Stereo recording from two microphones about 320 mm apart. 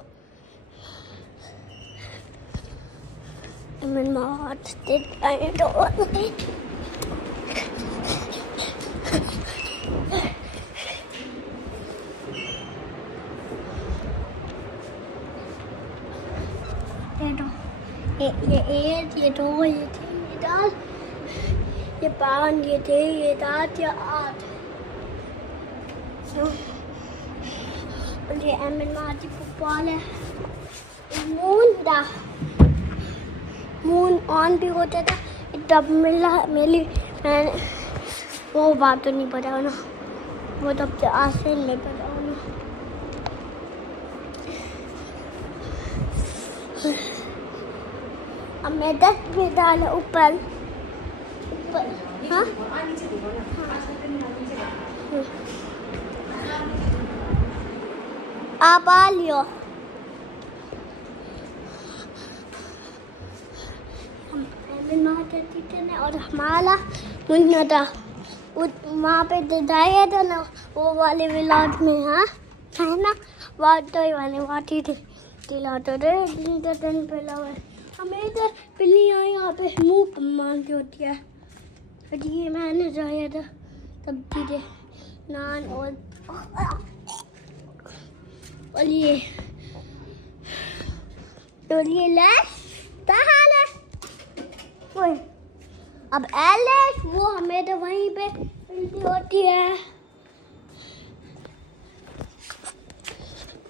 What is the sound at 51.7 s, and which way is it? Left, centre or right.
A child's voice, centre.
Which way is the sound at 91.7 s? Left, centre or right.
Centre.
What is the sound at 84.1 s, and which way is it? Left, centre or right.
Speech, centre.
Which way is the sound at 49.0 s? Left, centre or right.
Centre.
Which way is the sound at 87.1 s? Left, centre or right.
Centre.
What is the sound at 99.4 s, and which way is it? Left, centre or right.
Speech, centre.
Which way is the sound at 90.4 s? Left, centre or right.
Left.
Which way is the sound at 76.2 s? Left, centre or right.
Centre.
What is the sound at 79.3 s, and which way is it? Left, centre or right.
Child singing, centre.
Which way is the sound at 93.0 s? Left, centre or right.
Left.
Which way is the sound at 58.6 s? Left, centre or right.
Centre.